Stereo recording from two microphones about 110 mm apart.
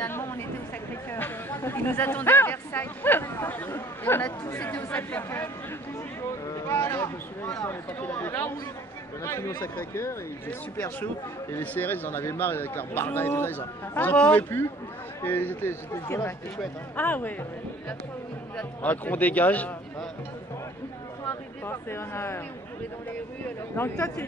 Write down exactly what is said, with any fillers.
Finalement, on était au Sacré-Cœur. Ils nous attendaient à Versailles. Et on a tous été au Sacré-Cœur. Euh, voilà, je me souviens, on est parti là on a fini au Sacré-Cœur et il faisait super chaud. Et les C R S, ils en avaient marre avec leur barda et tout ça. Ils en, ah ils en pouvaient plus. Et c'était voilà, chouette. Hein. Ah oui. Ouais. Macron dégage. Ah. Bon, on a... Donc toi, tu...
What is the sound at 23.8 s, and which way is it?
A man's voice, 15° left (ahead or behind).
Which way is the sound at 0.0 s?
20° left (ahead or behind).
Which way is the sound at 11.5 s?
15° left (ahead or behind).